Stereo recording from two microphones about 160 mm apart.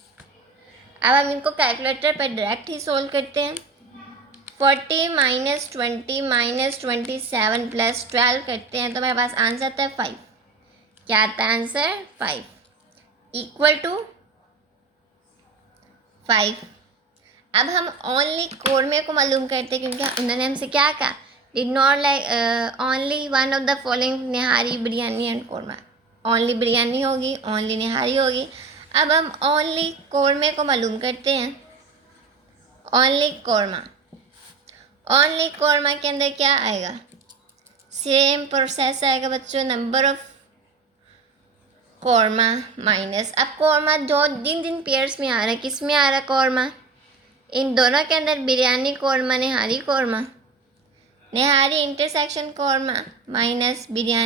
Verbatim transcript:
अब हम इनको कैलकुलेटर पर डायरेक्ट ही सोल्व करते हैं। Forty minus twenty minus twenty seven plus twelve करते हैं तो हमारे पास आंसर आता है फाइव। क्या आता है answer? Five equal to five. अब हम ओनली कोरमे को मालूम करते हैं क्योंकि उन्होंने हमसे क्या कहा, did not like only one of the following nihari biryani and korma. Only biryani होगी, ओनली निहारी होगी। अब हम ओनली कोरमे को मालूम करते हैं। ओनली कोरमा, ओनली कोरमा के अंदर क्या आएगा? सेम प्रोसेस आएगा बच्चों, नंबर ऑफ कोरमा माइनस। अब कोरमा जो दिन दिन पेयर्स में आ रहा है, किस में आ रहा है कोरमा? इन दोनों के अंदर बिरयानी कोरमा, निहारी कोरमा, निहारी इंटरसेक्शन कोरमा माइनस बिरयानी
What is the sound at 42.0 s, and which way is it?
A woman's voice, 45° right (ahead or behind).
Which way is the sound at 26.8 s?
15° right (ahead or behind).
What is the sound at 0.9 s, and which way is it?
A woman's voice, 10° right (ahead or behind).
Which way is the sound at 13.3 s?
15° right (ahead or behind).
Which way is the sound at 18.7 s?
20° right (ahead or behind).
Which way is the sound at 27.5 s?
40° right (ahead or behind).